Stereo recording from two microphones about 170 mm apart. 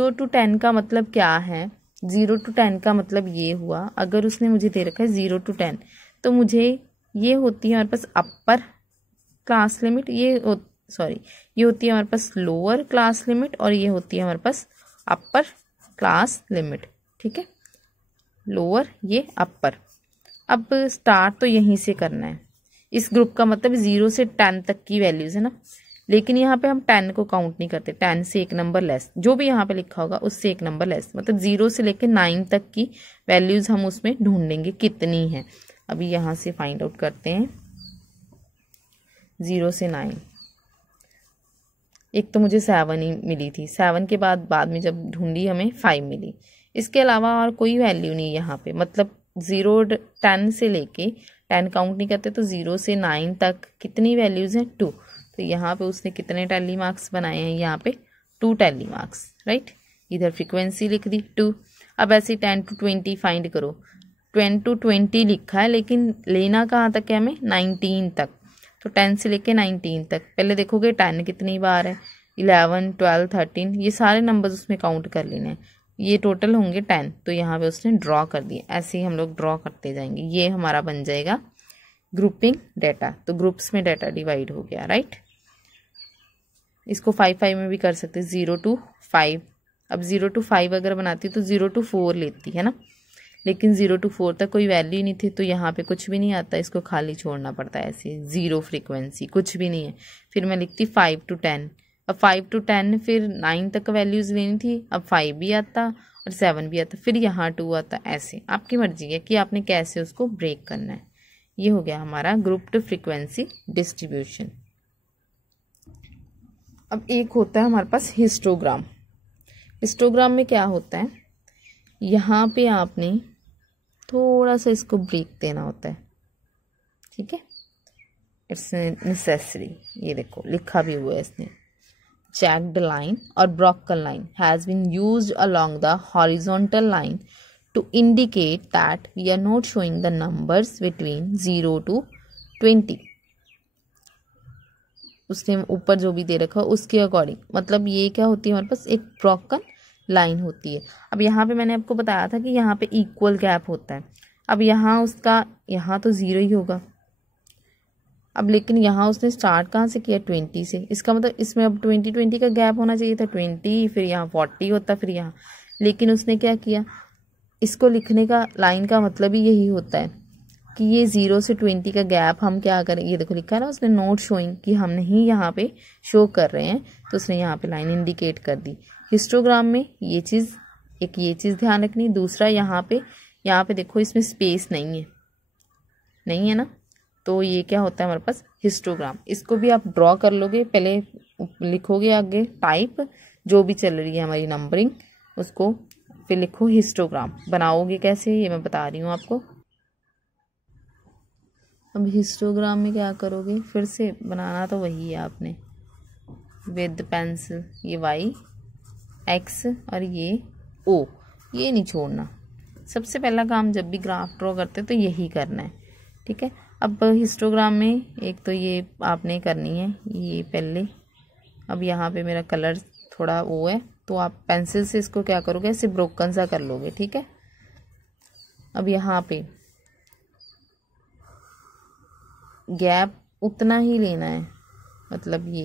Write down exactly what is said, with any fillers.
Zero to ten का मतलब क्या है, जीरो टू टेन का मतलब ये हुआ, अगर उसने मुझे दे रखा है जीरो टू टेन तो मुझे ये होती है हमारे पास अपर क्लास लिमिट, ये सॉरी ये होती है हमारे पास लोअर क्लास लिमिट और ये होती है हमारे पास अपर क्लास लिमिट। ठीक है, लोअर ये अपर। अब स्टार्ट तो यहीं से करना है, इस ग्रुप का मतलब जीरो से टेन तक की वैल्यूज है ना, लेकिन यहाँ पे हम टेन को काउंट नहीं करते, टेन से एक नंबर लेस, जो भी यहाँ पे लिखा होगा उससे एक नंबर लेस, मतलब जीरो से लेकर नाइन तक की वैल्यूज हम उसमें ढूंढेंगे कितनी है। अभी यहाँ से फाइंड आउट करते हैं, जीरो से नाइन, एक तो मुझे सेवन ही मिली थी, सेवन के बाद बाद में जब ढूंढी हमें फाइव मिली, इसके अलावा और कोई वैल्यू नहीं यहाँ पे, मतलब जीरो टेन से लेके टेन काउंट नहीं करते तो जीरो से नाइन तक कितनी वैल्यूज हैं, टू। तो यहाँ पे उसने कितने टैली मार्क्स बनाए हैं, यहाँ पे टू टैली मार्क्स, राइट। इधर फ्रीक्वेंसी लिख दी टू। अब ऐसे टेन टू ट्वेंटी फाइंड करो, टेन टू ट्वेंटी लिखा है लेकिन लेना कहाँ तक है हमें, नाइनटीन तक, तो टेन से लेके नाइनटीन तक। पहले देखोगे टेन कितनी बार है, इलेवन ट्वेल्व थर्टीन, ये सारे नंबर्स उसमें काउंट कर लेने हैं, ये टोटल होंगे टेन, तो यहाँ पे उसने ड्रॉ कर दिए। ऐसे ही हम लोग ड्रॉ करते जाएंगे, ये हमारा बन जाएगा ग्रुपिंग डाटा, तो ग्रुप्स में डाटा डिवाइड हो गया, राइट। इसको फाइव फाइव में भी कर सकते हैं, जीरो टू फाइव। अब जीरो टू फाइव अगर बनाती तो जीरो टू फोर लेती है ना, लेकिन जीरो टू फोर तक कोई वैल्यू ही नहीं थी, तो यहाँ पे कुछ भी नहीं आता, इसको खाली छोड़ना पड़ता है ऐसे, जीरो फ्रीक्वेंसी, कुछ भी नहीं है। फिर मैं लिखती फाइव टू टेन, अब फाइव टू टेन फिर नाइन तक वैल्यूज़ लेनी थी, अब फाइव भी आता और सेवन भी आता, फिर यहाँ टू आता, ऐसे आपकी मर्जी है कि आपने कैसे उसको ब्रेक करना है। ये हो गया हमारा ग्रुप्ड फ्रीक्वेंसी डिस्ट्रीब्यूशन। अब एक होता है हमारे पास हिस्टोग्राम। हिस्टोग्राम में क्या होता है, यहाँ पे आपने थोड़ा सा इसको ब्रेक देना होता है, ठीक है, इट्स नेसेसरी। ये देखो लिखा भी हुआ है इसने, jagged line or broken line has been used along the horizontal line to indicate that we are not showing the numbers between zero to twenty. उसने ऊपर जो भी दे रखा उसके अकॉर्डिंग, मतलब ये क्या होती है हमारे पास, एक ब्रोकन लाइन होती है। अब यहाँ पे मैंने आपको बताया था कि यहाँ पे इक्वल गैप होता है। अब यहाँ उसका, यहाँ तो ज़ीरो ही होगा, अब लेकिन यहाँ उसने स्टार्ट कहाँ से किया, ट्वेंटी से, इसका मतलब इसमें अब ट्वेंटी ट्वेंटी का गैप होना चाहिए था, ट्वेंटी, फिर यहाँ फोर्टी होता, फिर यहाँ, लेकिन उसने क्या किया, इसको लिखने का लाइन का मतलब ही यही होता है कि ये जीरो से ट्वेंटी का गैप हम क्या करें, ये देखो लिखा है ना उसने नोट शोइंग, कि हम नहीं यहाँ पे शो कर रहे हैं, तो उसने यहाँ पे लाइन इंडिकेट कर दी। हिस्टोग्राम में ये चीज़, एक ये चीज़ ध्यान रखनी, दूसरा यहाँ पे यहाँ पे देखो इसमें स्पेस नहीं है, नहीं है ना, तो ये क्या होता है हमारे पास हिस्टोग्राम। इसको भी आप ड्रॉ कर लोगे, पहले लिखोगे आगे टाइप जो भी चल रही है हमारी नंबरिंग, उसको फिर लिखो हिस्टोग्राम। बनाओगे कैसे ये मैं बता रही हूँ आपको। अब हिस्टोग्राम में क्या करोगे, फिर से बनाना तो वही है आपने, विद पेंसिल, ये वाई एक्स और ये ओ, ये नहीं छोड़ना। सबसे पहला काम जब भी ग्राफ ड्रॉ करते तो यही करना है, ठीक है। अब हिस्टोग्राम में एक तो ये आपने करनी है ये पहले। अब यहाँ पे मेरा कलर थोड़ा वो है, तो आप पेंसिल से इसको क्या करोगे, ऐसे ब्रोकन सा कर लोगे, ठीक है। अब यहाँ पे गैप उतना ही लेना है, मतलब ये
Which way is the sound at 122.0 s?
30° right (ahead or behind).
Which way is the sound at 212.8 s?
Centre (ahead or behind).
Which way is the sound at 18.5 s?
10° right (ahead or behind).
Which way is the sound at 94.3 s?
5° right (ahead or behind).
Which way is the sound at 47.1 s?
Centre (ahead or behind).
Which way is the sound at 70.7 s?
10° right (ahead or behind).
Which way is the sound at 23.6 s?
10° right (ahead or behind).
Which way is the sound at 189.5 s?
15° right (ahead or behind).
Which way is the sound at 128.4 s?
15° right (ahead or behind).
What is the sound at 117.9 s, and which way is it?
A woman's voice, 15° right (ahead or behind).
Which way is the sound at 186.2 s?
10° right (ahead or behind).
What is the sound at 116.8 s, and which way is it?
A woman's voice, 20° right (ahead or behind).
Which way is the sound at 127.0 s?
15° right (ahead or behind).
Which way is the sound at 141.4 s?
20° right (ahead or behind).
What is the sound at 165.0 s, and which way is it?
A woman's voice, 10° right (ahead or behind).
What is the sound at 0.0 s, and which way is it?
A woman's voice, 10° right (ahead or behind).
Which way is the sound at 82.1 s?
20° right (ahead or behind).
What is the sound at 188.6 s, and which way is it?
Speech, 5° right (ahead or behind).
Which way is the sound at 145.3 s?
20° right (ahead or behind).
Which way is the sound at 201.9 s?
25° right (ahead or behind).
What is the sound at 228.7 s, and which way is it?
A woman's voice, 20° right (ahead or behind).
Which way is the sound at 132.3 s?
35° right (ahead or behind).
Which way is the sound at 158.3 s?
20° right (ahead or behind).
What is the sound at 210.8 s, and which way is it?
Speech, 30° right (ahead or behind).